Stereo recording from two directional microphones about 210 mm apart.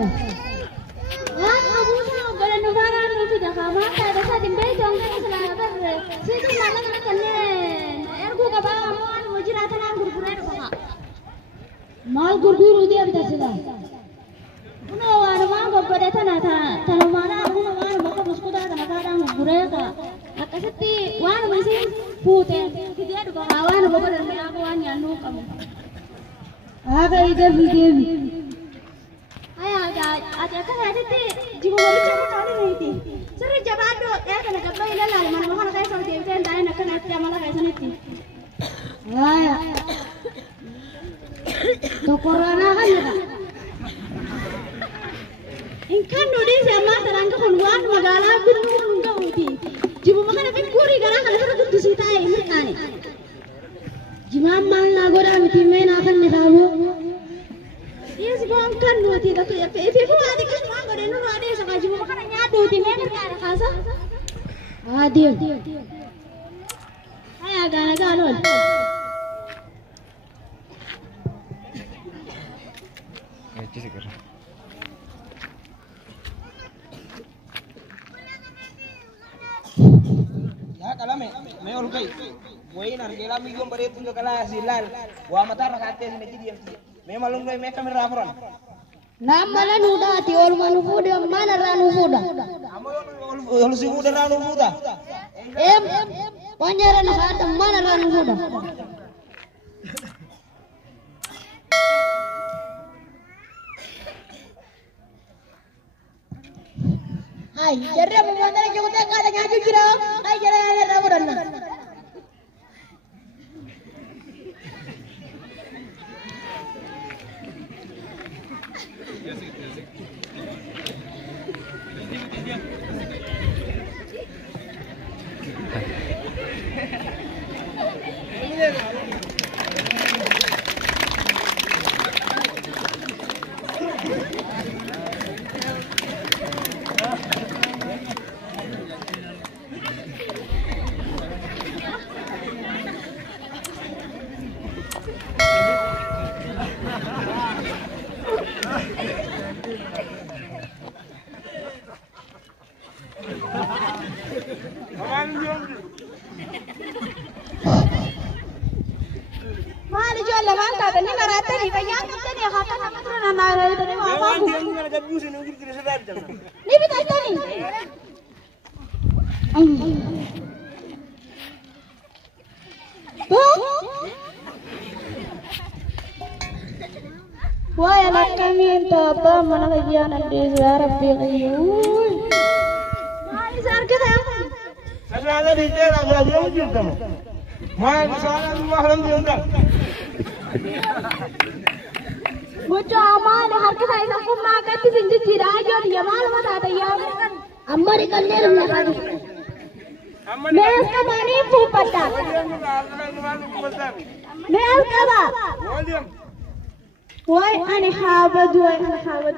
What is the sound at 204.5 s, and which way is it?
A woman's voice, centre (ahead or behind).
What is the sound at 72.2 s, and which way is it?
Chatter, 30° left (ahead or behind).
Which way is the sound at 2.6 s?
50° right (ahead or behind).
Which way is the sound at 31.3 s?
Centre (ahead or behind).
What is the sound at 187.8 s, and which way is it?
A woman's voice, 10° right (ahead or behind).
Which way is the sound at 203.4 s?
15° left (ahead or behind).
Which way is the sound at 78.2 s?
65° right (ahead or behind).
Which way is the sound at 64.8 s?
60° right (ahead or behind).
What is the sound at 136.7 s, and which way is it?
Run, 50° right (ahead or behind).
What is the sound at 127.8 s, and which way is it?
Chatter, 30° left (ahead or behind).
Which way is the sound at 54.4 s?
60° right (ahead or behind).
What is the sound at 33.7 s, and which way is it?
A woman's voice, 60° right (ahead or behind).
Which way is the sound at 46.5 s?
60° right (ahead or behind).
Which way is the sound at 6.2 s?
55° right (ahead or behind).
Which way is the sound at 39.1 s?
50° right (ahead or behind).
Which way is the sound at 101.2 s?
Centre (ahead or behind).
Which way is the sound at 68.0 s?
60° right (ahead or behind).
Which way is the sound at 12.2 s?
60° right (ahead or behind).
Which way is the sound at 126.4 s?
40° left (ahead or behind).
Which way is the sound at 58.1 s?
60° right (ahead or behind).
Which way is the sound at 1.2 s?
60° right (ahead or behind).